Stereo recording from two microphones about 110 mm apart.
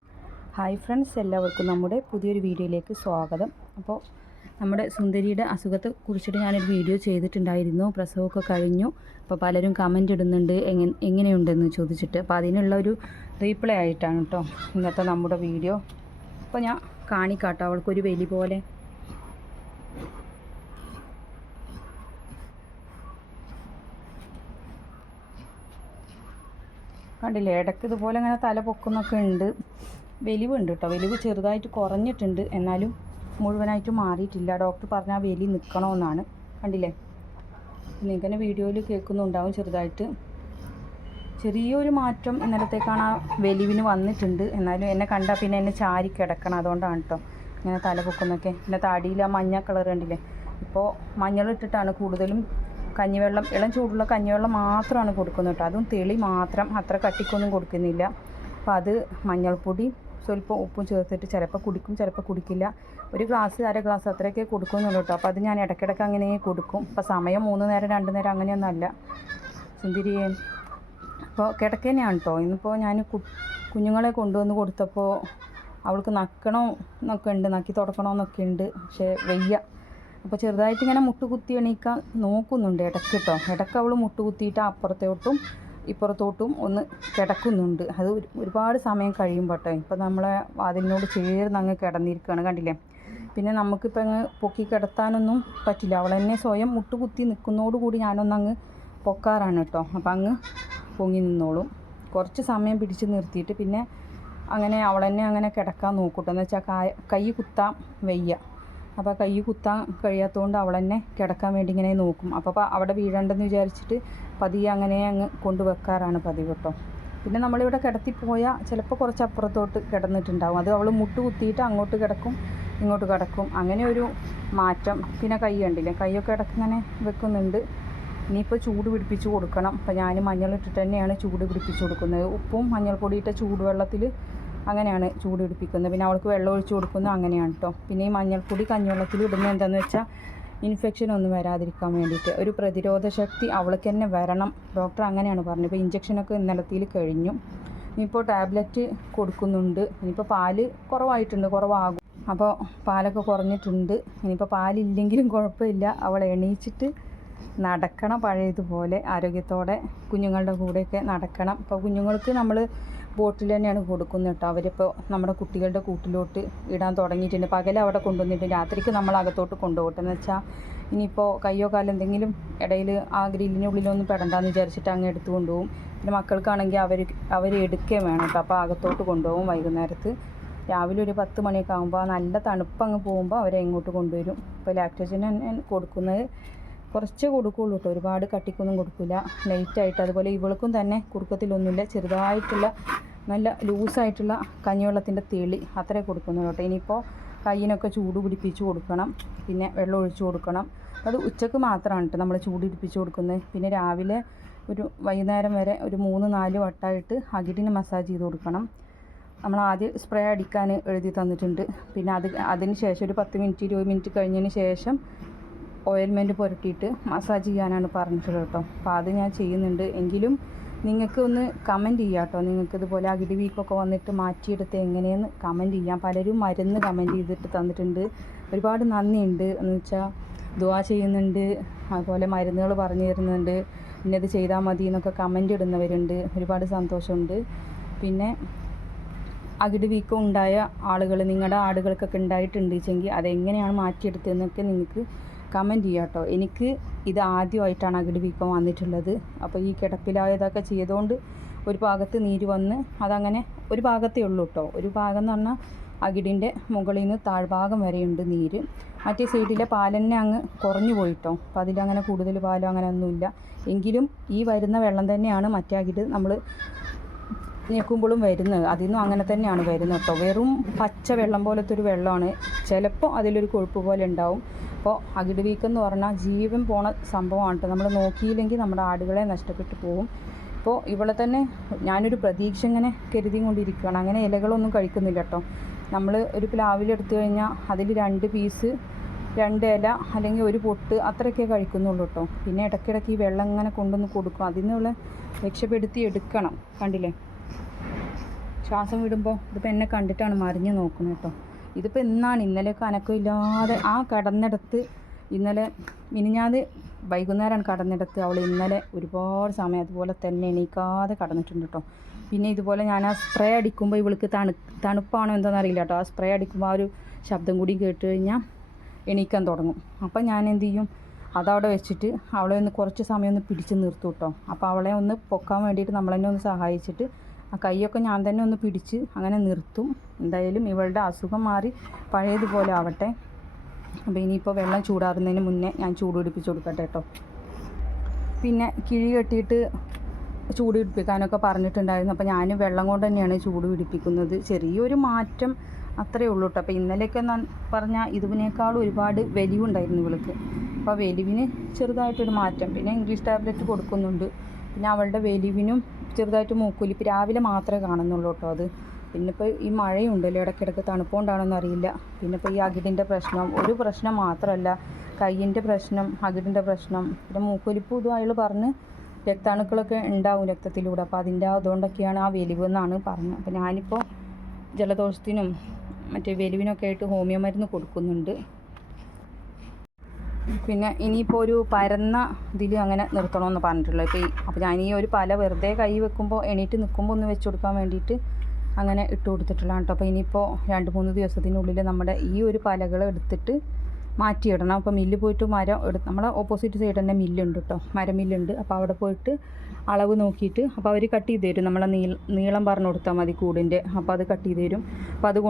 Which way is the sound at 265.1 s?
45° left (ahead or behind).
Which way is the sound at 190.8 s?
30° left (ahead or behind).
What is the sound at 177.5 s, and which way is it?
Speech, 15° left (ahead or behind).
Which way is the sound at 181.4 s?
35° left (ahead or behind).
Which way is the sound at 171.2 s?
10° left (ahead or behind).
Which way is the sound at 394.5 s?
20° left (ahead or behind).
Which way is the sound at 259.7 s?
30° left (ahead or behind).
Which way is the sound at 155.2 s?
25° left (ahead or behind).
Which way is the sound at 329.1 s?
20° left (ahead or behind).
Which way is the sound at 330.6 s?
30° left (ahead or behind).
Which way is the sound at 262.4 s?
25° left (ahead or behind).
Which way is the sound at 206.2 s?
20° left (ahead or behind).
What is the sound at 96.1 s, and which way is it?
Speech, 35° left (ahead or behind).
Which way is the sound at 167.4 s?
15° left (ahead or behind).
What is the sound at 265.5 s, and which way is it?
Speech, 25° left (ahead or behind).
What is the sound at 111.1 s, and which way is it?
Speech, 15° left (ahead or behind).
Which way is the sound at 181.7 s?
20° left (ahead or behind).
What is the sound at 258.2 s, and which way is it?
Speech, 20° right (ahead or behind).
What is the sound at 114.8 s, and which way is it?
Speech, 30° left (ahead or behind).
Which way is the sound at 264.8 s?
30° left (ahead or behind).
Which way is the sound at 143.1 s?
20° left (ahead or behind).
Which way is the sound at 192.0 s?
Centre (ahead or behind).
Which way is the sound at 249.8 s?
25° left (ahead or behind).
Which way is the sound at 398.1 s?
15° left (ahead or behind).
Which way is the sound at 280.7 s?
10° left (ahead or behind).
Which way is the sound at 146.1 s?
15° left (ahead or behind).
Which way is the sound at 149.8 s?
20° left (ahead or behind).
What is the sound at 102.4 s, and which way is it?
Speech, 20° left (ahead or behind).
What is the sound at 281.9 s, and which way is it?
Speech, 35° left (ahead or behind).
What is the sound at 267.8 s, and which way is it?
Speech, 35° left (ahead or behind).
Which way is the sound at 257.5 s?
20° left (ahead or behind).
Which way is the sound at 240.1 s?
30° left (ahead or behind).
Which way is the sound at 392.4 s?
15° left (ahead or behind).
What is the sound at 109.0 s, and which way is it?
Speech, 25° left (ahead or behind).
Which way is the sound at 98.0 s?
25° left (ahead or behind).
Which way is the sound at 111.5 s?
25° left (ahead or behind).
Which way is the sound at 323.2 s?
30° left (ahead or behind).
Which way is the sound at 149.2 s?
40° left (ahead or behind).